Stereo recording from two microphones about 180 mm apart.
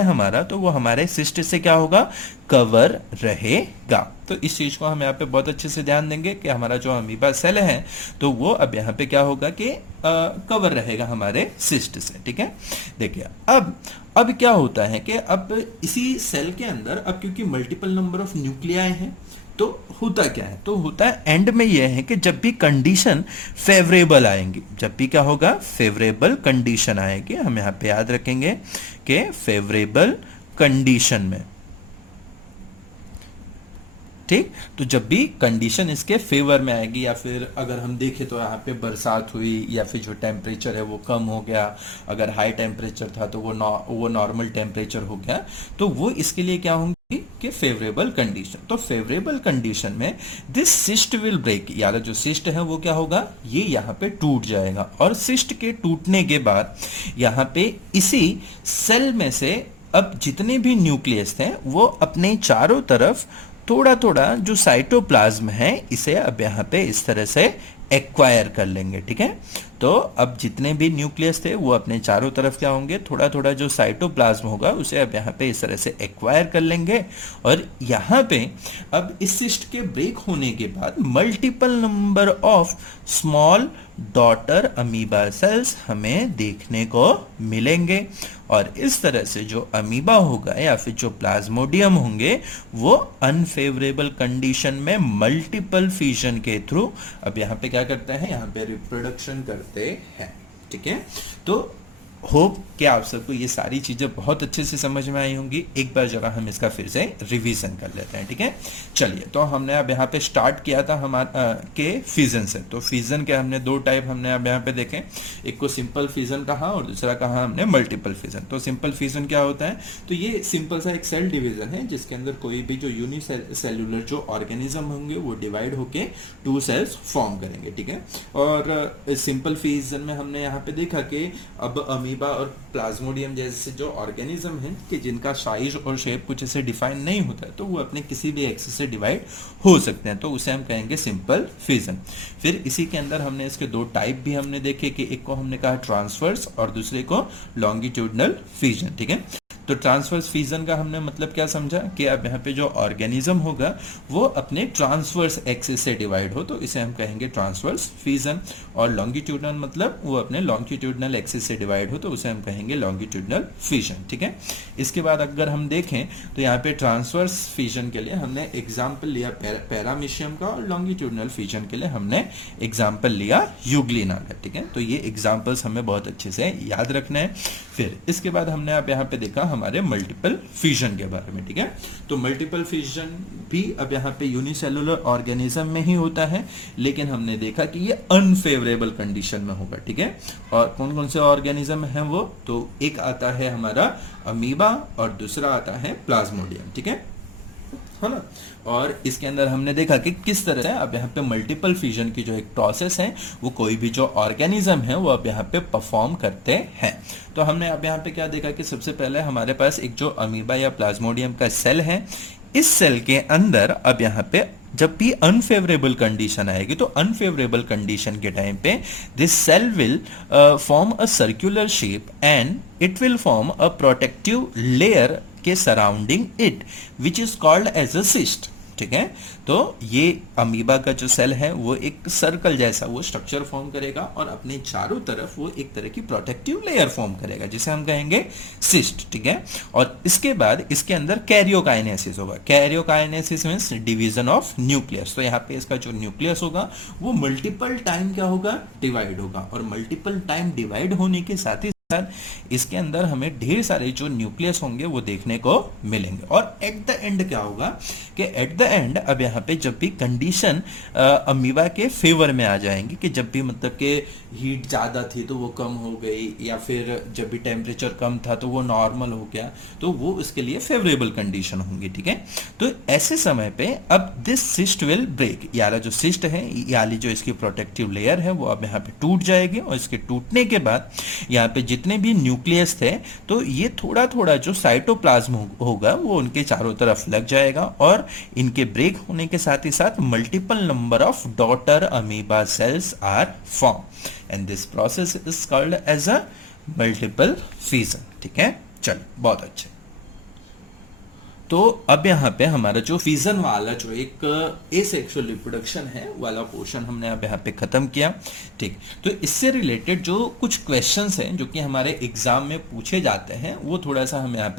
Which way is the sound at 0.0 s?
45° left (ahead or behind).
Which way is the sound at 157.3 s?
35° left (ahead or behind).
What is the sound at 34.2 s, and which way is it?
Speech, 45° left (ahead or behind).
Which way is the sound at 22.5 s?
40° left (ahead or behind).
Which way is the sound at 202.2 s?
30° left (ahead or behind).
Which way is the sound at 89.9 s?
45° left (ahead or behind).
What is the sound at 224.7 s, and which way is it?
Speech, 35° left (ahead or behind).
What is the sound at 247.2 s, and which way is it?
Speech, 30° left (ahead or behind).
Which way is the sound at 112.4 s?
40° left (ahead or behind).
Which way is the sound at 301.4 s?
40° left (ahead or behind).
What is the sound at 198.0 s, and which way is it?
Speech, 30° left (ahead or behind).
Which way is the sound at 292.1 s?
35° left (ahead or behind).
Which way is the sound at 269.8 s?
35° left (ahead or behind).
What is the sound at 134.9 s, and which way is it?
Speech, 30° left (ahead or behind).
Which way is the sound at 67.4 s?
40° left (ahead or behind).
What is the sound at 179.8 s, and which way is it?
Speech, 35° left (ahead or behind).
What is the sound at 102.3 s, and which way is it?
Speech, 55° left (ahead or behind).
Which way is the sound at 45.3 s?
30° left (ahead or behind).